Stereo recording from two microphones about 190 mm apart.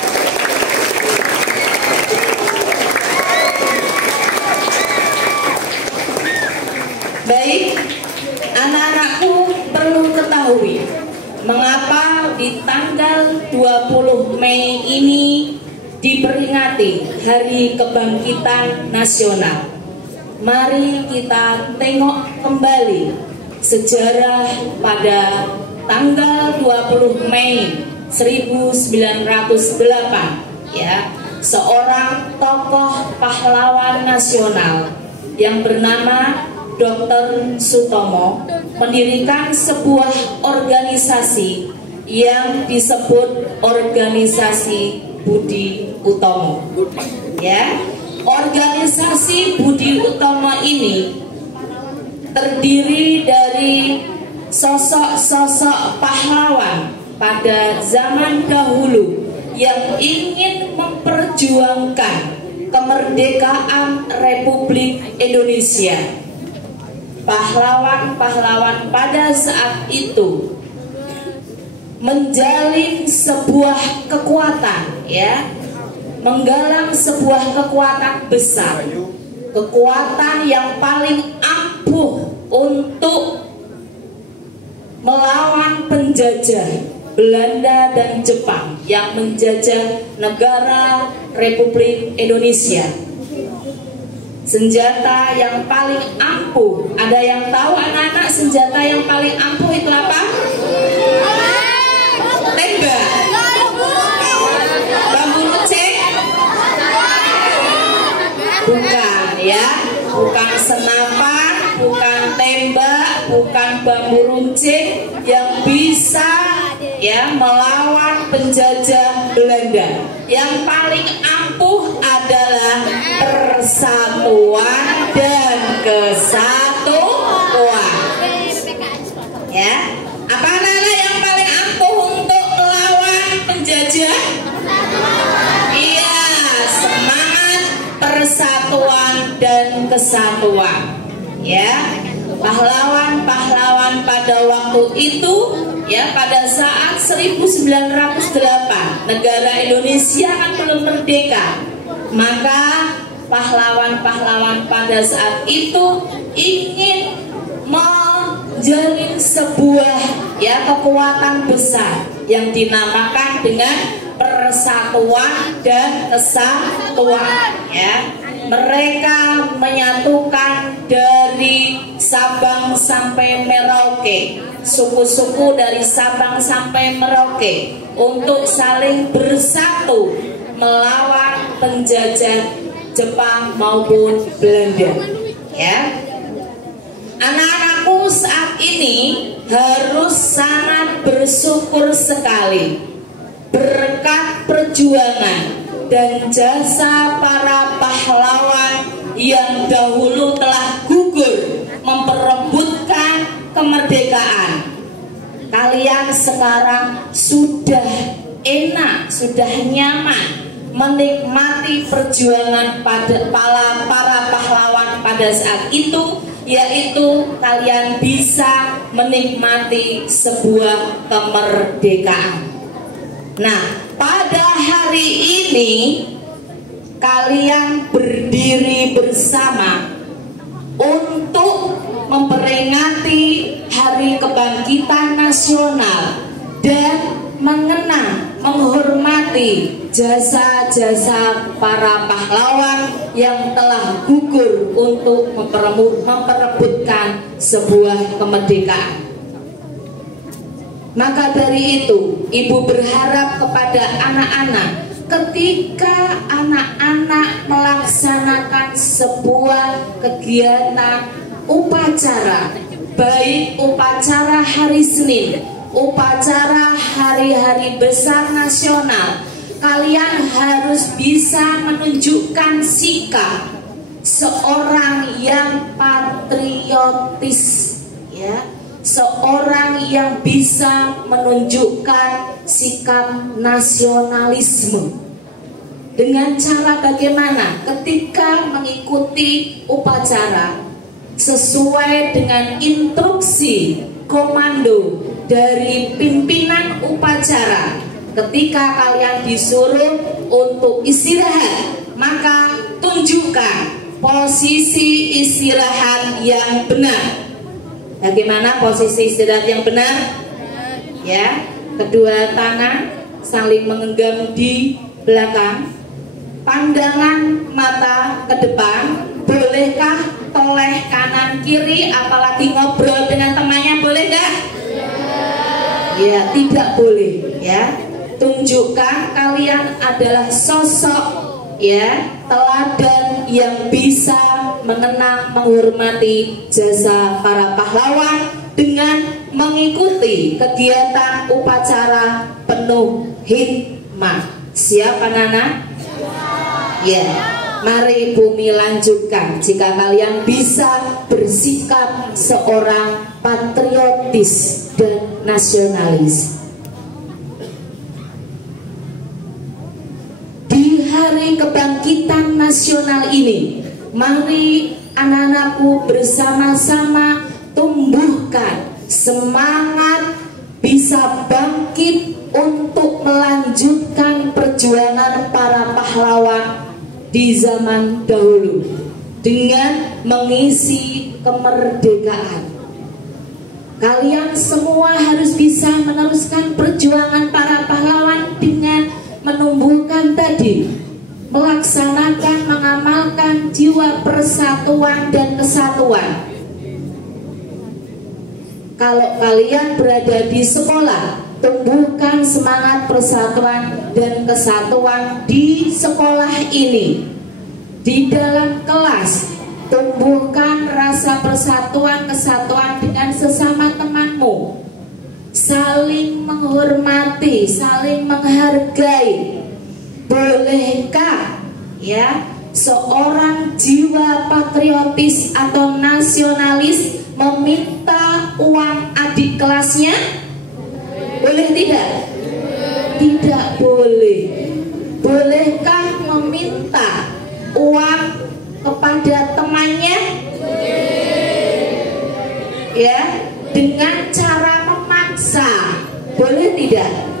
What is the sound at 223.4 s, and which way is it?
Speech, 45° right (ahead or behind).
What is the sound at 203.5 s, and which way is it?
Speech, 40° right (ahead or behind).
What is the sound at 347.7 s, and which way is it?
A woman's voice, 45° right (ahead or behind).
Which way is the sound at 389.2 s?
50° right (ahead or behind).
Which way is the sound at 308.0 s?
45° right (ahead or behind).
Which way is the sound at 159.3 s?
45° right (ahead or behind).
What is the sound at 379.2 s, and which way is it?
A woman's voice, 45° right (ahead or behind).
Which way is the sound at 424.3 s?
45° right (ahead or behind).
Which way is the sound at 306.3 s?
45° right (ahead or behind).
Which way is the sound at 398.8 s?
45° right (ahead or behind).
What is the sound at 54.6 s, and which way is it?
A woman's voice, 45° right (ahead or behind).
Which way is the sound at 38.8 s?
45° right (ahead or behind).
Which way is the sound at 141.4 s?
45° right (ahead or behind).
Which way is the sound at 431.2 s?
45° right (ahead or behind).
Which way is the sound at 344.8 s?
50° right (ahead or behind).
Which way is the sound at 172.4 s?
45° right (ahead or behind).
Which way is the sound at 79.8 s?
45° right (ahead or behind).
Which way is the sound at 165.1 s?
45° right (ahead or behind).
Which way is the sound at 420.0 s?
45° right (ahead or behind).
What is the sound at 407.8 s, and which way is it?
A woman's voice, 45° right (ahead or behind).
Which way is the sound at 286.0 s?
45° right (ahead or behind).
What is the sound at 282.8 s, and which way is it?
A woman's voice, 50° right (ahead or behind).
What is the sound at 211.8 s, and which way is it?
Music, 40° right (ahead or behind).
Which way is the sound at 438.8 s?
45° right (ahead or behind).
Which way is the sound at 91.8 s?
45° right (ahead or behind).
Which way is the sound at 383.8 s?
45° right (ahead or behind).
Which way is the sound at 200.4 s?
40° right (ahead or behind).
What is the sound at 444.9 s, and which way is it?
Music, 50° right (ahead or behind).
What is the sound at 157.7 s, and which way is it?
Speech, 45° right (ahead or behind).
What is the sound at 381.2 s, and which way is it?
A woman's voice, 50° right (ahead or behind).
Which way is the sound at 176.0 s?
45° right (ahead or behind).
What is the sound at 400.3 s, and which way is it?
A woman's voice, 50° right (ahead or behind).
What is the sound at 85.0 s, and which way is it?
A woman's voice, 45° right (ahead or behind).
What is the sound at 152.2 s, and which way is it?
Speech, 45° right (ahead or behind).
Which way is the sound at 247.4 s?
50° right (ahead or behind).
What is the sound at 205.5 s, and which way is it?
Speech, 40° right (ahead or behind).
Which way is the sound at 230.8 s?
40° right (ahead or behind).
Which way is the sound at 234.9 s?
40° right (ahead or behind).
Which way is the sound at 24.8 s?
45° right (ahead or behind).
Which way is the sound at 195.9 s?
45° right (ahead or behind).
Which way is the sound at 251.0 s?
45° right (ahead or behind).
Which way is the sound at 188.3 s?
45° right (ahead or behind).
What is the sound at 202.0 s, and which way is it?
Music, 40° right (ahead or behind).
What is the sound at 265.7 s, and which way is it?
A woman's voice, 45° right (ahead or behind).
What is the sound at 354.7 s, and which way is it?
A woman's voice, 45° right (ahead or behind).